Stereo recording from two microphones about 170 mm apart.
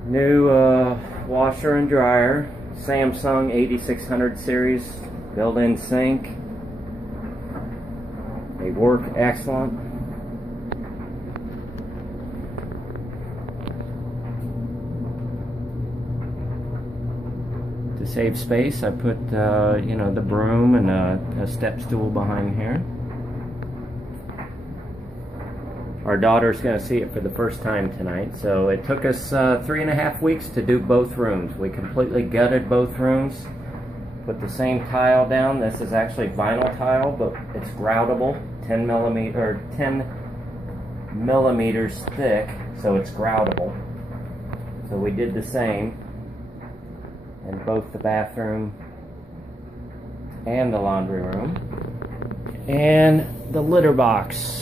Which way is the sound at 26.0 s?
Centre (ahead or behind).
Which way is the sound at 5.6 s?
10° left (ahead or behind).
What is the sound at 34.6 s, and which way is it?
Speech, 5° left (ahead or behind).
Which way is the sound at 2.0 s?
10° left (ahead or behind).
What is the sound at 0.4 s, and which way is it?
Mantra, 15° left (ahead or behind).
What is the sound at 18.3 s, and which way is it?
Speech, centre (ahead or behind).